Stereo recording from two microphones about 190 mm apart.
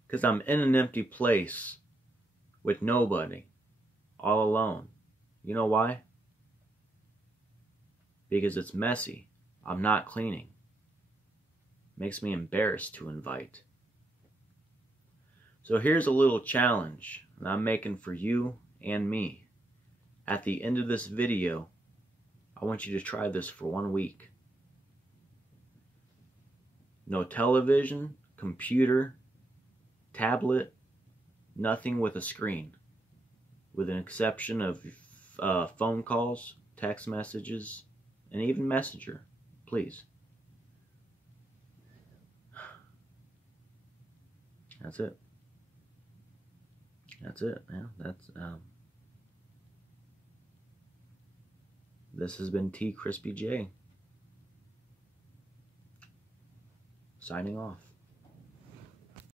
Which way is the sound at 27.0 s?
5° left (ahead or behind).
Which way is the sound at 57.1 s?
10° left (ahead or behind).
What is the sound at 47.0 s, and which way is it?
Speech, 5° left (ahead or behind).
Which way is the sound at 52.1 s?
5° left (ahead or behind).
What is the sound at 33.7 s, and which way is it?
Speech, 10° left (ahead or behind).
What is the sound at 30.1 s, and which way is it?
Speech, 10° left (ahead or behind).